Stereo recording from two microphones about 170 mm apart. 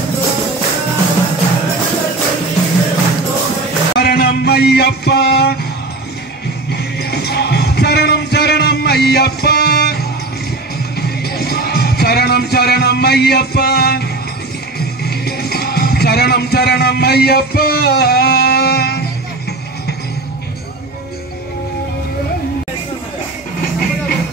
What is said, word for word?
சரணம் ஐயப்பா, சரணம் சரணம் ஐயப்பா, சரணம் சரணம் ஐயப்பா, சரணம் சரணம் ஐயப்பா.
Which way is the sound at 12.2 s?
70° left (ahead or behind).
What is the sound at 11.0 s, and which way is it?
Music, 70° left (ahead or behind).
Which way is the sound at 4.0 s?
70° left (ahead or behind).